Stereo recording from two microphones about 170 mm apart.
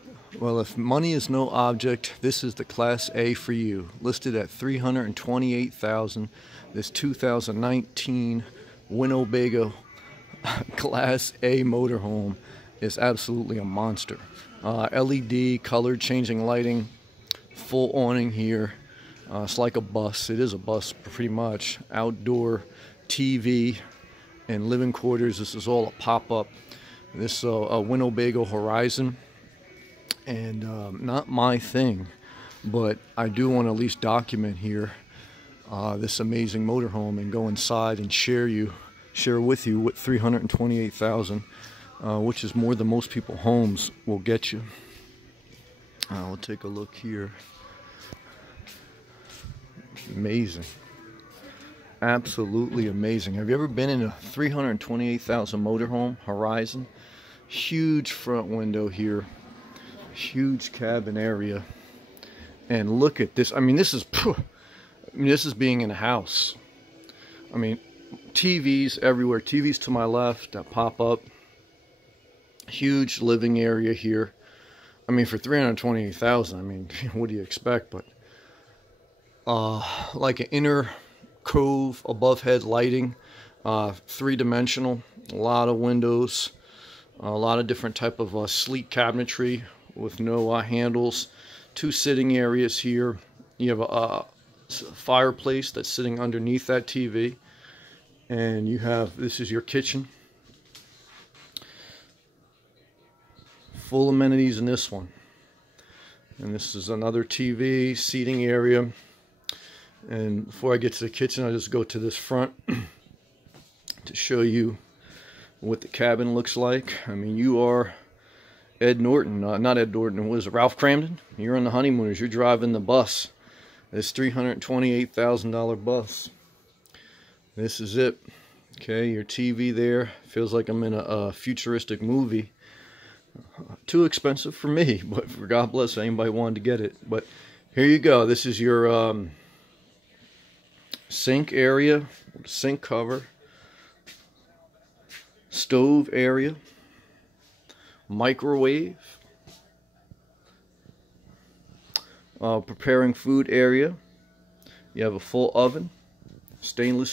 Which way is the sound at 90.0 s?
5° right (ahead or behind).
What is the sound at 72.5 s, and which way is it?
Speech, centre (ahead or behind).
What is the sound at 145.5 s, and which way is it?
Speech, 5° right (ahead or behind).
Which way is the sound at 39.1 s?
15° left (ahead or behind).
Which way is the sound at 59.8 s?
Centre (ahead or behind).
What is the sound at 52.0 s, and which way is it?
Speech, 10° right (ahead or behind).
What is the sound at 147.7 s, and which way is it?
Speech, 5° right (ahead or behind).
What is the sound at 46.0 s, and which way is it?
Speech, centre (ahead or behind).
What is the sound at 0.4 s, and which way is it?
Speech, centre (ahead or behind).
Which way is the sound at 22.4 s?
Centre (ahead or behind).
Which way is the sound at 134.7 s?
5° right (ahead or behind).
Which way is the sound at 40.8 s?
10° left (ahead or behind).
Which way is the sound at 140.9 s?
5° right (ahead or behind).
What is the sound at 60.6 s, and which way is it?
Speech, 15° right (ahead or behind).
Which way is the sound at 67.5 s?
10° right (ahead or behind).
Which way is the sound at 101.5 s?
10° right (ahead or behind).